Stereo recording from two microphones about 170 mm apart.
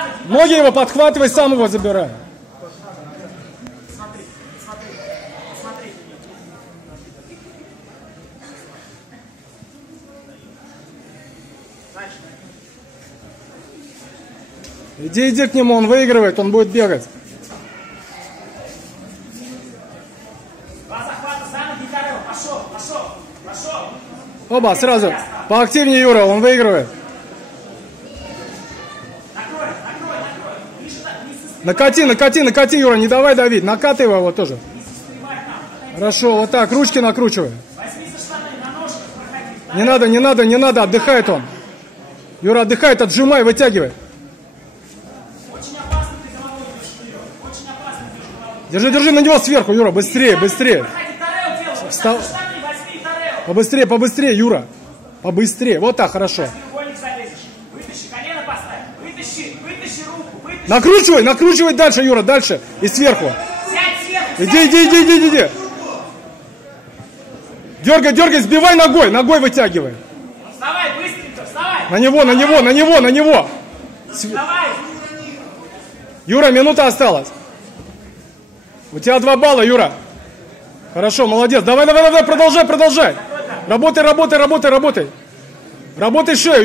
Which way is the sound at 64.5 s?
15° left (ahead or behind).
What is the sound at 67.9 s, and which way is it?
A man's voice, 10° left (ahead or behind).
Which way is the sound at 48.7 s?
20° left (ahead or behind).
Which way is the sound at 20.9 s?
20° right (ahead or behind).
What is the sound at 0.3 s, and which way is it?
Speech, centre (ahead or behind).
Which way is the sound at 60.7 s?
15° left (ahead or behind).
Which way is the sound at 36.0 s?
20° left (ahead or behind).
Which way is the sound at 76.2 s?
10° left (ahead or behind).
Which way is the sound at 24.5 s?
15° left (ahead or behind).